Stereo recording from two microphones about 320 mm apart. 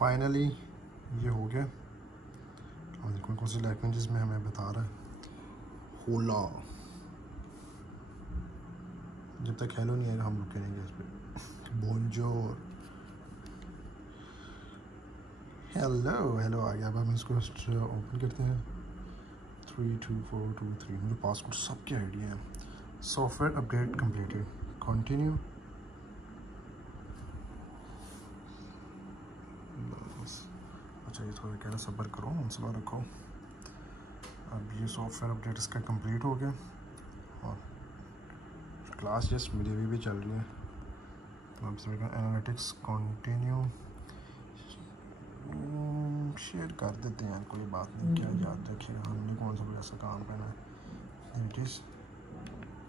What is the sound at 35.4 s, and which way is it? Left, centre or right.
Speech, centre.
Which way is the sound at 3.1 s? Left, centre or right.
Centre.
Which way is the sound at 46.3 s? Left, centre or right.
Centre.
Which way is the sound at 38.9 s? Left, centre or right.
Centre.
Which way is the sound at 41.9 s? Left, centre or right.
Centre.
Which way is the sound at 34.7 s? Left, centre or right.
Centre.